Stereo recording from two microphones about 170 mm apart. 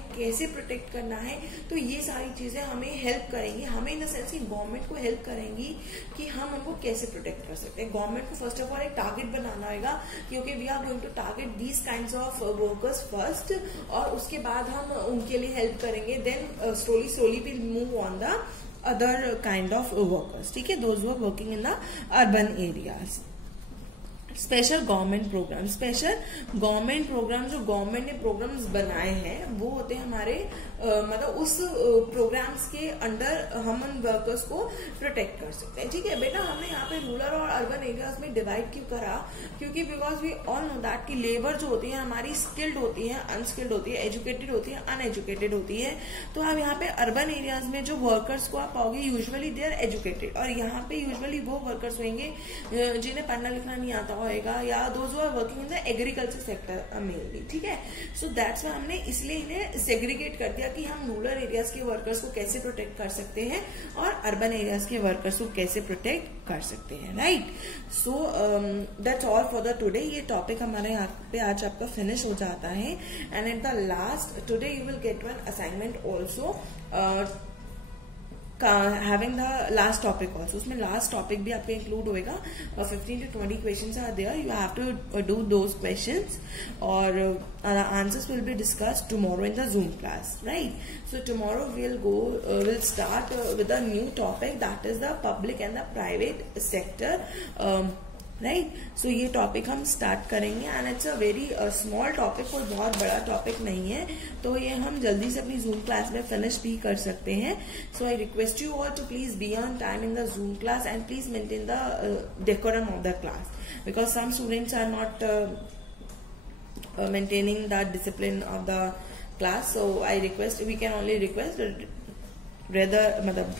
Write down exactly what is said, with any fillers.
कैसे प्रोटेक्ट करना है। तो ये सारी चीजें हमें हेल्प करेंगी, हमें इन द सेंस गवर्नमेंट को हेल्प करेंगी कि हम उनको कैसे प्रोटेक्ट कर सकते हैं। गवर्नमेंट को फर्स्ट ऑफ ऑल एक टारगेट बनाना होगा क्योंकि we are going to target these kinds of workers first, और उसके बाद हम उनके लिए हेल्प करेंगे। Then slowly slowly will move on the other kind of workers, ठीक है, those who are working in the urban areas. Special government programme, special government programme जो गवर्नमेंट ने प्रोग्राम्स बनाए हैं वो होते हैं हमारे आ, मतलब उस प्रोग्राम्स के अंडर हम उन वर्कर्स को प्रोटेक्ट कर सकते हैं, ठीक है। बेटा हमने यहाँ पे रूरल और अर्बन एरियाज में डिवाइड क्यों करा, क्योंकि because we all know that कि लेबर जो होती है हमारी स्किल्ड होती है, अनस्किल्ड होती है, एजुकेटेड होती है, अनएजुकेटेड होती है। तो आप यहाँ पे अर्बन एरियाज में जो वर्कर्स को आप पाओगे यूजुअली दे आर एजुकेटेड, और यहाँ पे यूजुअली वो वर्कर्स होंगे जिन्हें पढ़ना लिखना नहीं आता होगा या those who are working in the agriculture sector mainly, ठीक है। सो दैट्स व्हाई हमने इसलिए इन्हें सेग्रीगेट कर दिया कि हम रूरल एरियाज के वर्कर्स को कैसे प्रोटेक्ट कर सकते हैं और अर्बन एरियाज के वर्कर्स को कैसे प्रोटेक्ट कर सकते हैं, right. So that's all for the today. ये टॉपिक हमारे यहाँ पे आज आपका फिनिश हो जाता है। And at the last today you will get one assignment also having the last topic also, उसमें last topic भी आपका include होएगा। fifteen to twenty questions are there, you have to do those questions और uh, answers will be discussed tomorrow in the Zoom class, right? So tomorrow we'll go uh, we'll start uh, with a new topic, that is the public and the private sector, um, right right? So so, ये topic हम start करेंगे and it's a very small topic, कोई बहुत बड़ा topic नहीं है, तो ये हम जल्दी से अपनी जूम क्लास में फिनिश भी कर सकते हैं। सो I request you all to please be on time in the zoom class and please maintain the decorum of the class, because some students are not maintaining the discipline of the class. So I request, we can only request rather मतलब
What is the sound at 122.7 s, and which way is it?
Speech, 50° right (ahead or behind).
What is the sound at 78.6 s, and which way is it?
A woman's voice, 55° right (ahead or behind).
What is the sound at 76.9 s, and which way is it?
A woman's voice, 55° right (ahead or behind).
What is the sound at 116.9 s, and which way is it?
A woman's voice, 55° right (ahead or behind).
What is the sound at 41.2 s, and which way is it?
A woman's voice, 45° right (ahead or behind).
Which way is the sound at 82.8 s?
55° right (ahead or behind).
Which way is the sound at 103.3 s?
55° right (ahead or behind).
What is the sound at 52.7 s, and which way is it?
A woman's voice, 50° right (ahead or behind).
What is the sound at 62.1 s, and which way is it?
A woman's voice, 55° right (ahead or behind).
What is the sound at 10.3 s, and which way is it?
A woman's voice, 50° right (ahead or behind).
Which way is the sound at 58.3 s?
50° right (ahead or behind).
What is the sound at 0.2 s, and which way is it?
A woman's voice, 55° right (ahead or behind).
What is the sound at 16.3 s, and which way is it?
A woman's voice, 55° right (ahead or behind).